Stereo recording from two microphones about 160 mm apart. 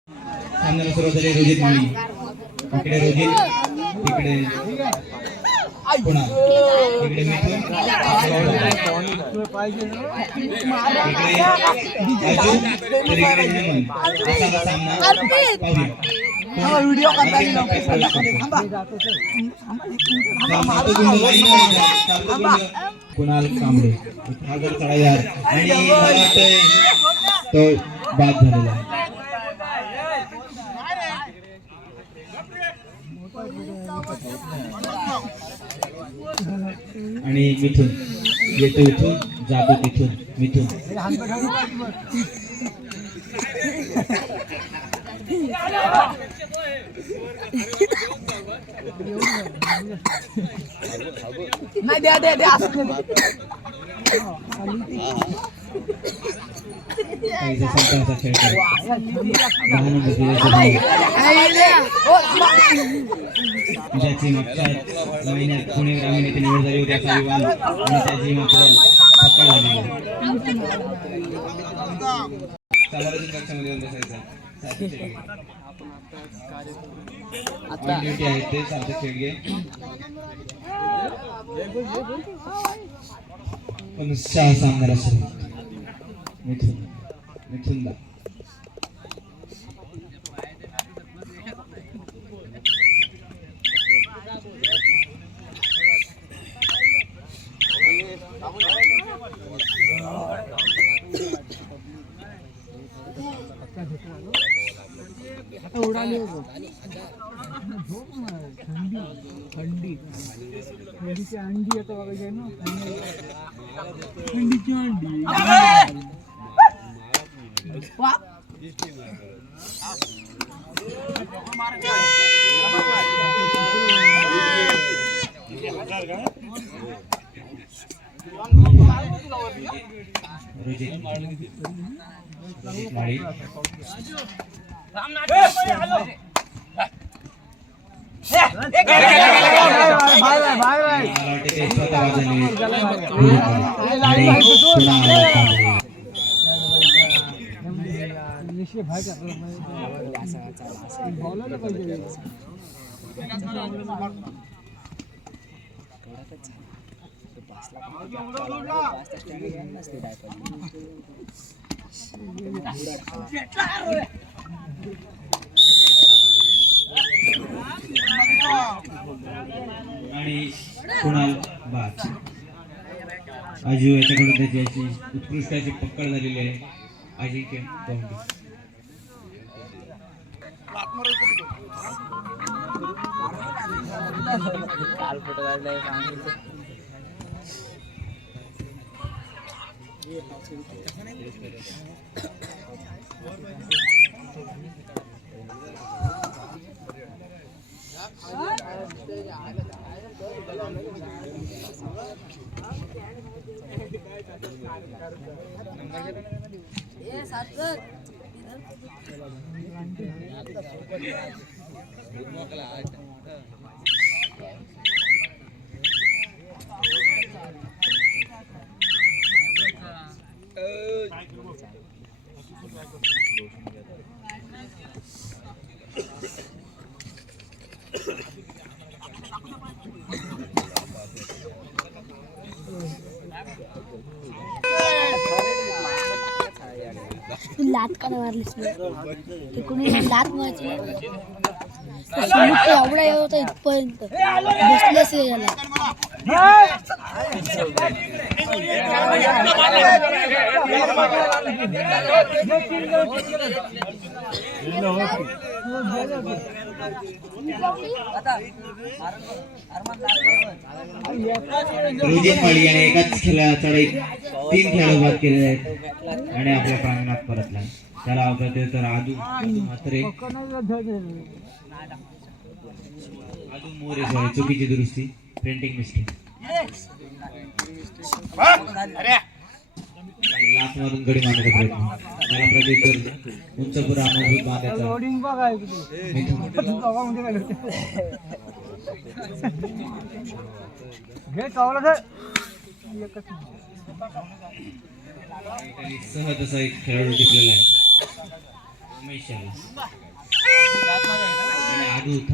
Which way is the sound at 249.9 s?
15° right (ahead or behind).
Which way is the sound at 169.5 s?
55° right (ahead or behind).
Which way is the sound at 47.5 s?
80° right.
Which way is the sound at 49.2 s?
90° right.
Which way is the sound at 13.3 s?
85° right.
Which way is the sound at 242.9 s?
50° right (ahead or behind).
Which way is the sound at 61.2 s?
90° right.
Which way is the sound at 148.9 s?
55° right (ahead or behind).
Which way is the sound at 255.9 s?
70° right (ahead or behind).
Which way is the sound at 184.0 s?
30° right (ahead or behind).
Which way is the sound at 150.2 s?
45° right (ahead or behind).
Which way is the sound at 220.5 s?
90° right.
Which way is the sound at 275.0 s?
75° right (ahead or behind).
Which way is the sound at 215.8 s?
10° right (ahead or behind).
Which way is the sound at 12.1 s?
50° right (ahead or behind).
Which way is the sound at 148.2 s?
65° left (ahead or behind).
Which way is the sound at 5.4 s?
90° right.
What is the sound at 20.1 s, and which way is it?
Speech, 5° right (ahead or behind).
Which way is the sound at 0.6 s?
85° right.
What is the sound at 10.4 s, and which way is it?
Speech, 90° right.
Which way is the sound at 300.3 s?
10° left (ahead or behind).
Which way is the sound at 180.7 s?
35° right (ahead or behind).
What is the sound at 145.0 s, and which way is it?
A man's voice, 10° right (ahead or behind).